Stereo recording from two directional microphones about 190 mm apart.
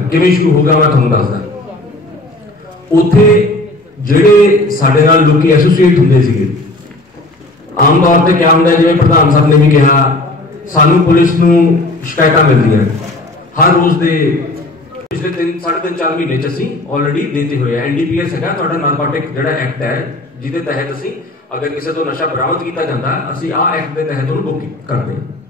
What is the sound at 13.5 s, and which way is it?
A man's voice, 50° left (ahead or behind).